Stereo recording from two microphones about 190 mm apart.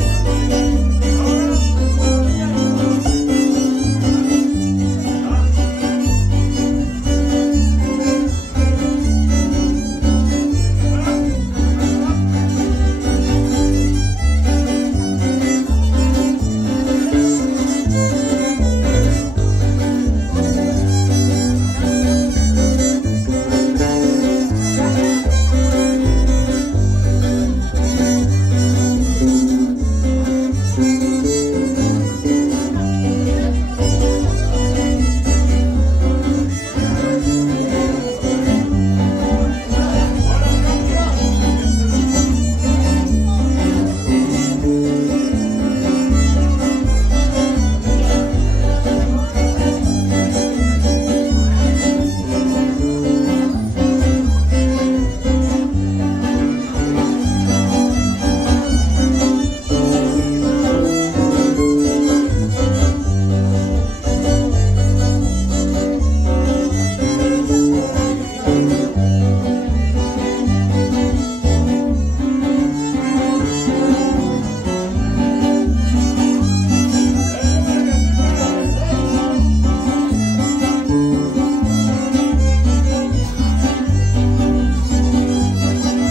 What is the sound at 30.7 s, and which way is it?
Music, 60° right (ahead or behind).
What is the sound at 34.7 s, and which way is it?
Music, 45° right (ahead or behind).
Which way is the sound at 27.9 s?
70° right (ahead or behind).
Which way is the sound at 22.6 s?
60° right (ahead or behind).